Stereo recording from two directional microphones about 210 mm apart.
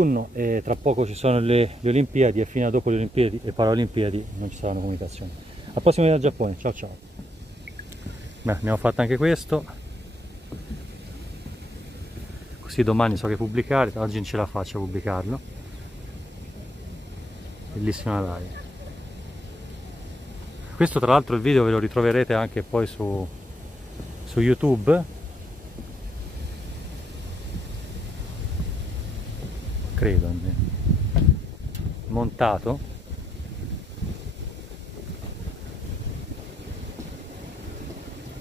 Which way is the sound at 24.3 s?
5° right (ahead or behind).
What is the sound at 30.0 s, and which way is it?
Speech, 5° right (ahead or behind).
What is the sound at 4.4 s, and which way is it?
Speech, 35° right (ahead or behind).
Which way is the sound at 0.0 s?
45° right (ahead or behind).